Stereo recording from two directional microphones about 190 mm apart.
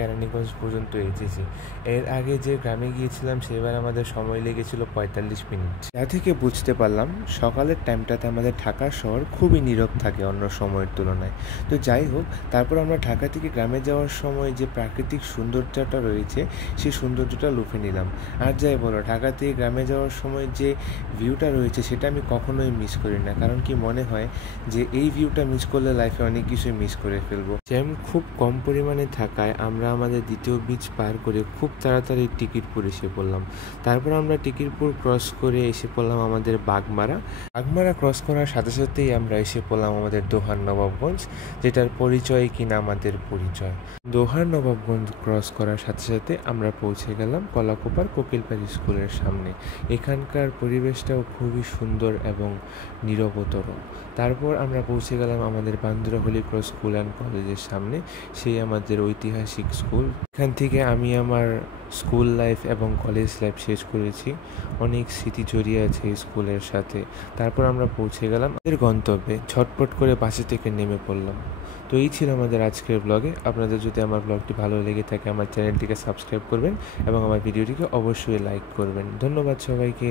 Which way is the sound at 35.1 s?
55° left (ahead or behind).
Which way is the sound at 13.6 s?
60° left (ahead or behind).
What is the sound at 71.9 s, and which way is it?
Speech, 45° left (ahead or behind).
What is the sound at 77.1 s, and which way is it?
Speech, 45° left (ahead or behind).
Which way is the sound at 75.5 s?
50° left (ahead or behind).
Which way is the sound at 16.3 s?
60° left (ahead or behind).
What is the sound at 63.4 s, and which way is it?
Speech, 50° left (ahead or behind).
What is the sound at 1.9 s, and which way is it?
Speech, 45° left (ahead or behind).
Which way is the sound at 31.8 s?
55° left (ahead or behind).